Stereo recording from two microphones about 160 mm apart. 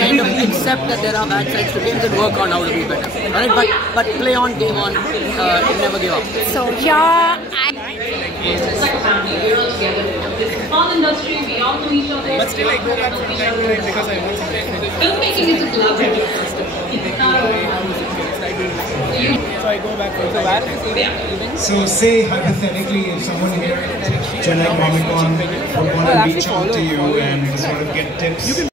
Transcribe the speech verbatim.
kind of accept that there are bad sides to games and work on how to be better. Alright, but but play on, game on, uh, never give up. So here I small industry, we all know each other. But still I go back from time to time because I want to play. Filmmaking is a collaborative system. It's not so I go back from time to time. So say hypothetically if someone here at Chennai Comic Con would want to reach out to you and sort of get tips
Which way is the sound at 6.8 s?
25° left (ahead or behind).